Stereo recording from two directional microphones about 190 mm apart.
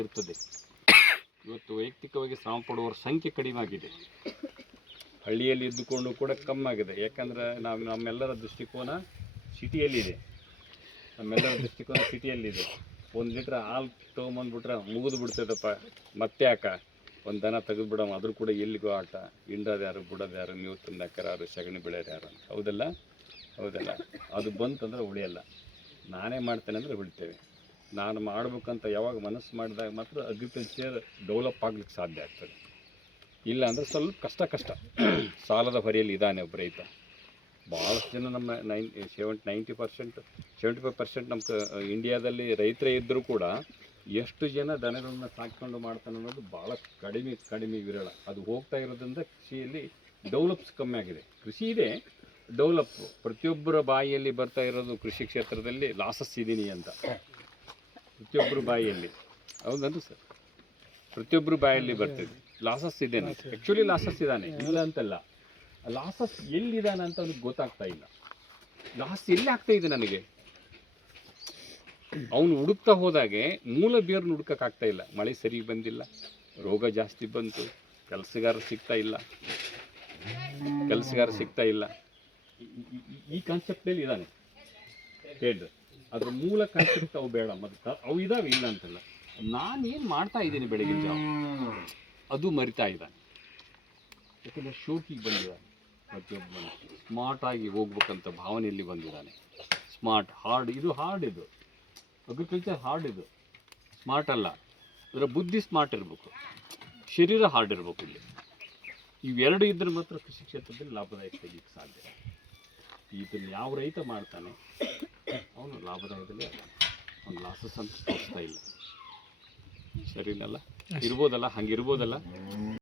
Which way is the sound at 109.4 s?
20° right (ahead or behind).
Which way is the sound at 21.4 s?
15° right (ahead or behind).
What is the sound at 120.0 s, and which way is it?
Speech, 20° right (ahead or behind).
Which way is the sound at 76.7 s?
15° right (ahead or behind).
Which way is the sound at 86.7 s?
35° right (ahead or behind).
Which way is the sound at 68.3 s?
20° left (ahead or behind).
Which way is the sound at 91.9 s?
25° right (ahead or behind).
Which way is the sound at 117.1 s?
60° right (ahead or behind).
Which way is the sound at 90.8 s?
60° right (ahead or behind).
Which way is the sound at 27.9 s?
15° right (ahead or behind).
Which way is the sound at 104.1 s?
20° right (ahead or behind).